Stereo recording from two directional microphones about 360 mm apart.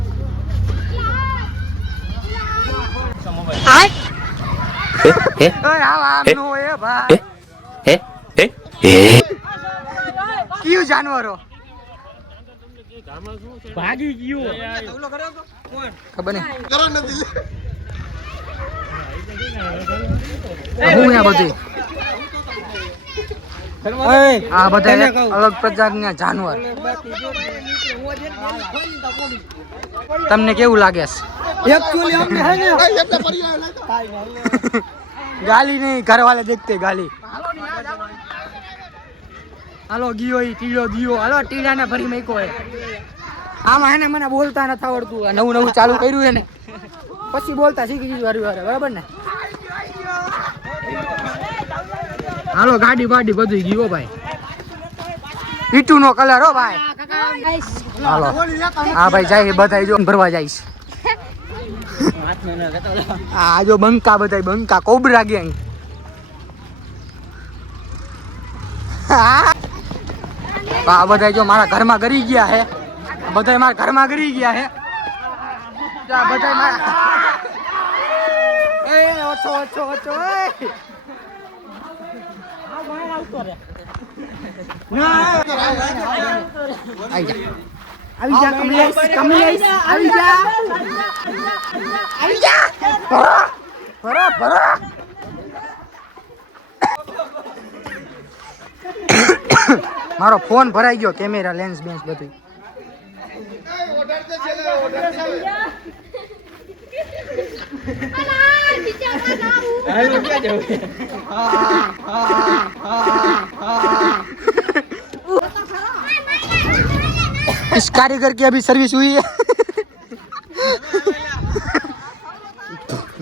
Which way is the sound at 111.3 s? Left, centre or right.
Centre.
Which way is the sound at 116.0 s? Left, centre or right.
Right.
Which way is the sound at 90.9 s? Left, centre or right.
Right.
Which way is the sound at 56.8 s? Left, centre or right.
Right.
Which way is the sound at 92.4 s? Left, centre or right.
Centre.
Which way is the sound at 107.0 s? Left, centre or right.
Centre.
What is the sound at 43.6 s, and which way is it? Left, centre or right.
Speech, centre.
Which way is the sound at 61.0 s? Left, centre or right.
Right.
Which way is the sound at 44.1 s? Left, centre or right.
Centre.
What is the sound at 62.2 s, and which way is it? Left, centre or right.
Speech, right.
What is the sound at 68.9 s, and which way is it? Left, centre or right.
Music, centre.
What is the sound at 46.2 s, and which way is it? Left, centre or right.
Speech, right.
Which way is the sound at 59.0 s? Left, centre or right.
Centre.